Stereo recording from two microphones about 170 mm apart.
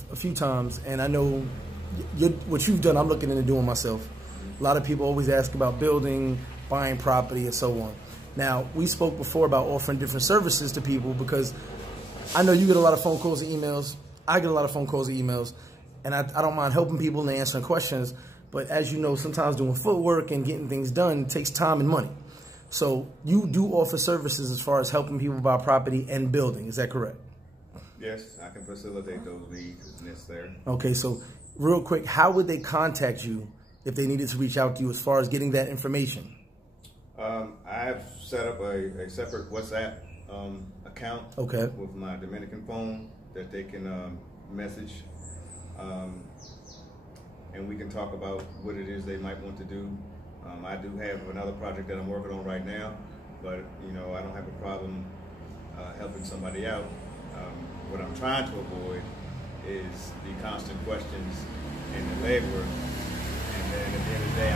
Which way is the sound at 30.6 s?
15° right (ahead or behind).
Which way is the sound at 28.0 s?
5° left (ahead or behind).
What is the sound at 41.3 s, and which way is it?
A man's voice, 15° right (ahead or behind).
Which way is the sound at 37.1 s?
5° left (ahead or behind).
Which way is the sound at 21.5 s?
20° right (ahead or behind).